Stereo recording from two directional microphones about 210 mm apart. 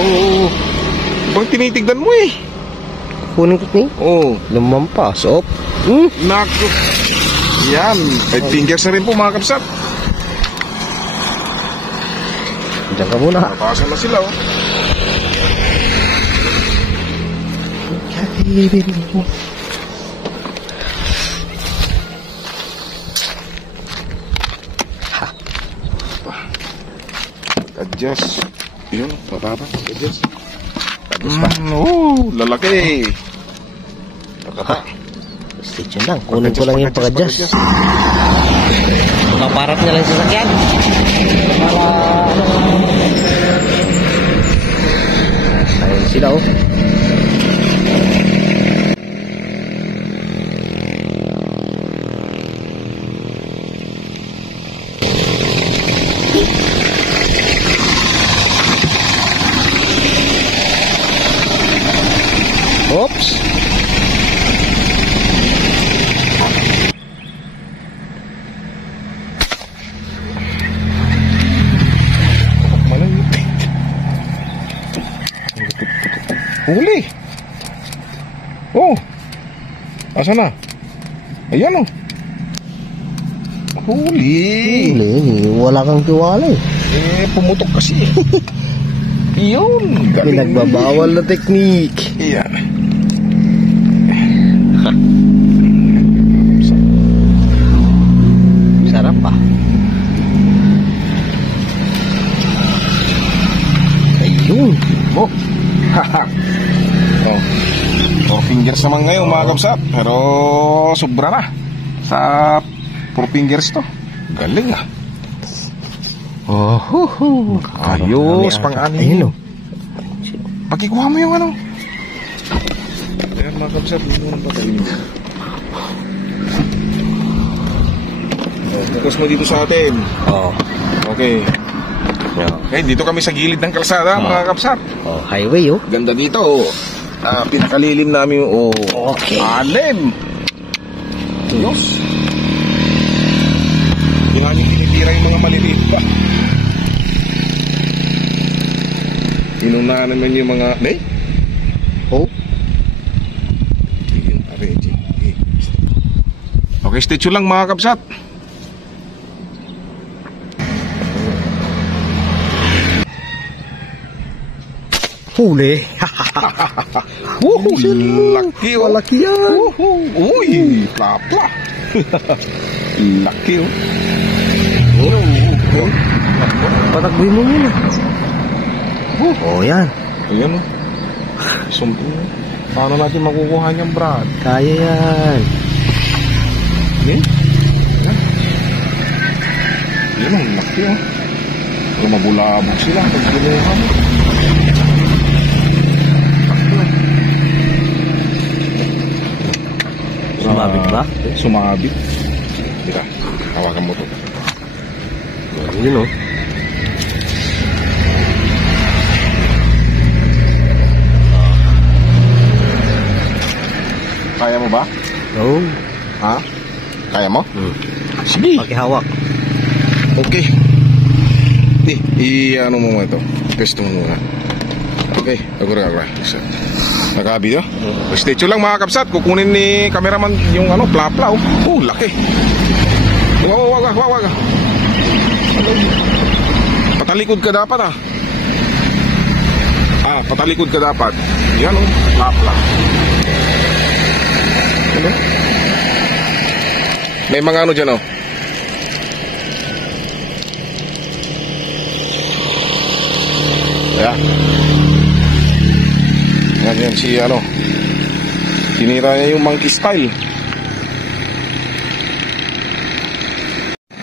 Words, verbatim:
Oo. Ibang tinitignan mo eh. Kunin ko ni? Oo. Lumampas. Op. Hmm? Naku. Yan. Five fingers na rin po mga kapsat. Diyan ka muna. Napasan na sila oh. Ha. Adjust. Yun. Bababa. Adjust. Adjust pa. Mm, oh. Lalaki. Nakata. Stitch yun lang. Kunin ko lang yung pag-adjust. Makaparap niya lang sa sakyan. Para ayun sila oh. Oops. Huli. Oh. Asa na? Ayan oh. Huli. Huli. Wala kang tiwala eh. Eh, pumutok kasi. Yun. Pinagbabawal na teknik. Iyan. Ha. Sarap pa. Ayun. Oh. Haha. Oh. Four fingers naman ngayon mga kapsat. Pero sobra na. Sa four fingers to. Galing ah. Oh, hu, hu. Ayos, pang-ani. Pakikuha mo yung ano. Ayan mga kapsat. Hindi mo nang patayin. Focus mo dito sa atin. Oo. Okay. Okay, dito kami sa gilid ng kalsada oh. Mga kapsat. Oh, highway oh. Ganda dito oh. Uh, pinakalilim namin oh. Okay. Alim. Diyos. Hindi namin tinitira yung mga maliliit pa. Inunahan naman yung mga ne? Oh. Okay, stay tuned lang mga kapsat. Huli. Wuhu, laki oh. Laki yan. Wuhu. Uy, plapla. Laki oh. Oh. Patakbuhin mo muna. Oh, yan. Ayan oh. Sumpin mo. Paano natin makukuha niyang brad? Kaya yan. Okay? Yan. Yan oh, laki oh. Pero mabulabog sila pag ginuha mo. Sumabit ba? Uh, sumabit. Teka, hawakan mo ito. Yun o. Kaya mo ba? Oo. Oh. Ha? Kaya mo? Hmm. Sige. Pakihawak. Okay. Eh, i-ano mo mo ito. Pesto mo muna. Okay, agura-agura. Isa. Nakabi oh. Mm. Stay tuned lang mga kapsat. Kukunin ni cameraman yung ano, plapla oh. Oh, laki. Wag, wag, wag, wag. Patalikod ka dapat ah. Ah, patalikod ka dapat. Yan oh, plapla. Ano? May mga ano dyan oh. Yeah. Yan yan si ano. Tinira niya yung monkey style.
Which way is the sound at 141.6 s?
10° right (ahead or behind).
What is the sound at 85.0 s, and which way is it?
Speech, 20° right (ahead or behind).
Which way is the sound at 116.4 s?
15° left (ahead or behind).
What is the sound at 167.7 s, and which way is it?
Speech, 45° left (ahead or behind).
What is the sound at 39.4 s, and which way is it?
Speech, centre (ahead or behind).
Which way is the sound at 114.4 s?
30° left (ahead or behind).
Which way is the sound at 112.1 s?
10° left (ahead or behind).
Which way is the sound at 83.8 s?
45° left (ahead or behind).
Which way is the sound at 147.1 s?
45° right (ahead or behind).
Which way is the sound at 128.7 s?
50° left (ahead or behind).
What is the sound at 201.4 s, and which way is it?
Speech, 35° left (ahead or behind).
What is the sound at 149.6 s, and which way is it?
Speech, 45° left (ahead or behind).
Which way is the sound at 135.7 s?
25° left (ahead or behind).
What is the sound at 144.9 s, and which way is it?
Music, 45° left (ahead or behind).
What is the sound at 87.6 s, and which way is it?
Speech, 35° left (ahead or behind).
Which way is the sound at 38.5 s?
45° right (ahead or behind).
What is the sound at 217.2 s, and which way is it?
Speech, 20° left (ahead or behind).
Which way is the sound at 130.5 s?
10° right (ahead or behind).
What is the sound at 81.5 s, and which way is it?
Speech, 40° left (ahead or behind).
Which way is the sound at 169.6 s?
45° left (ahead or behind).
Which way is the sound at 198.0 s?
45° left (ahead or behind).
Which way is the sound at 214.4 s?
25° left (ahead or behind).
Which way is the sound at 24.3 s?
5° right (ahead or behind).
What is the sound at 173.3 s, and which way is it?
Vehicle, 45° right (ahead or behind).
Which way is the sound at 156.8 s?
5° left (ahead or behind).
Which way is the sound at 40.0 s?
15° right (ahead or behind).